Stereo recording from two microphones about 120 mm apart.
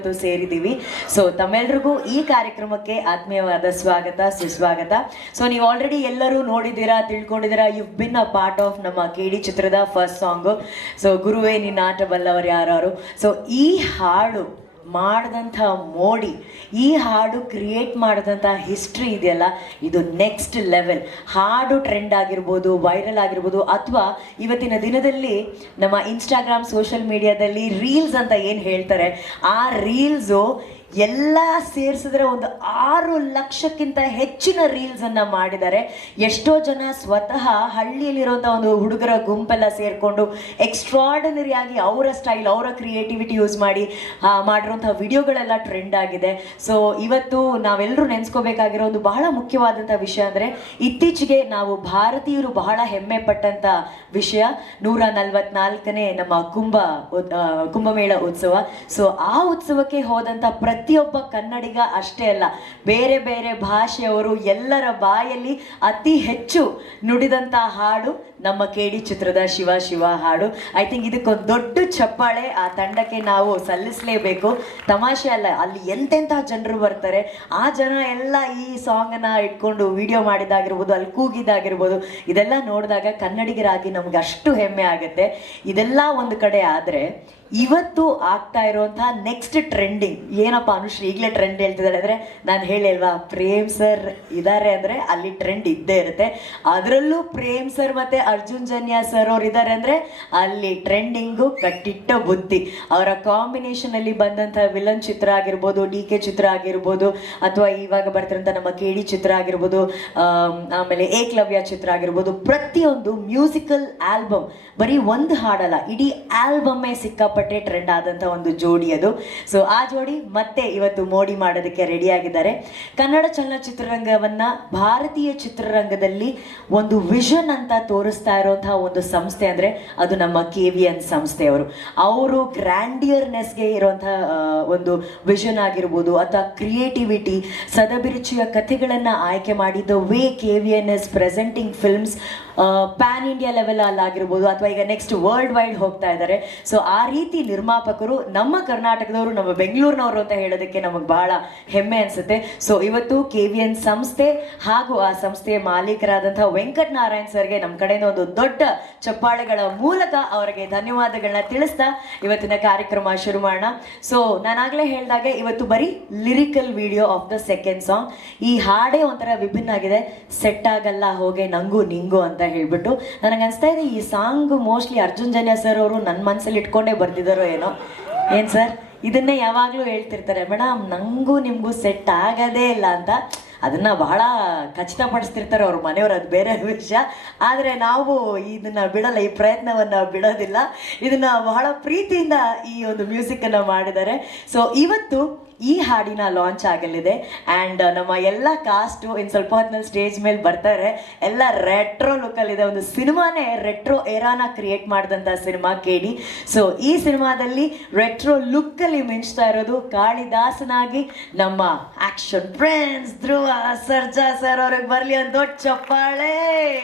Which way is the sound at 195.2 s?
25° left (ahead or behind).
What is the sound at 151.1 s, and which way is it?
Speech, 30° left (ahead or behind).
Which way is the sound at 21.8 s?
25° left (ahead or behind).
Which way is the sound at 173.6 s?
25° left (ahead or behind).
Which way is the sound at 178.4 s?
25° left (ahead or behind).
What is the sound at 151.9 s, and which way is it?
A woman's voice, 25° left (ahead or behind).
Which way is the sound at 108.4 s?
25° left (ahead or behind).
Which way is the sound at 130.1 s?
25° left (ahead or behind).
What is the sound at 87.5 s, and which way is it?
Speech, 25° left (ahead or behind).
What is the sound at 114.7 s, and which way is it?
A woman's voice, 25° left (ahead or behind).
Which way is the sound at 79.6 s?
25° left (ahead or behind).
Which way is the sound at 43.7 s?
25° left (ahead or behind).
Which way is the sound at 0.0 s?
25° left (ahead or behind).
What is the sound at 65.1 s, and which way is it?
Speech, 25° left (ahead or behind).